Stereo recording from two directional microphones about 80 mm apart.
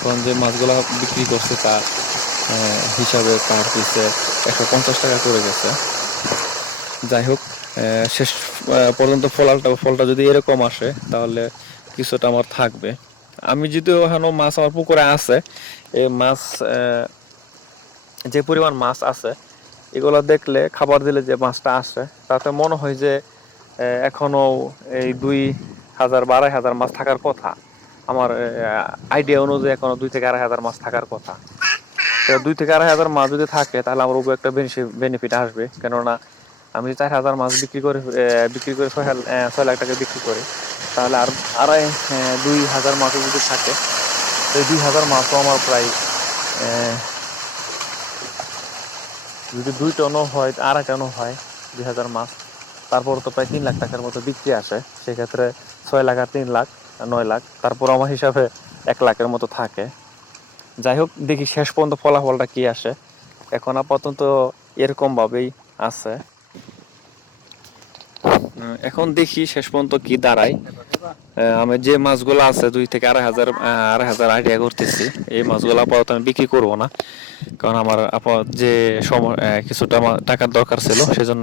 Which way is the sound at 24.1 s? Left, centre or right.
Left.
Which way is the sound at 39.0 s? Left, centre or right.
Right.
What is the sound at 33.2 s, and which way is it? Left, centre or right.
Speech, right.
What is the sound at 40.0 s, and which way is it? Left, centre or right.
Speech, right.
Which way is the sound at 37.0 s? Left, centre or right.
Centre.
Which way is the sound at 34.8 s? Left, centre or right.
Right.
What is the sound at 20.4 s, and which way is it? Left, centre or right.
Speech, left.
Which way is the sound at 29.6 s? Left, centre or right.
Right.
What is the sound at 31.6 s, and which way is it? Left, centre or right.
Goose, right.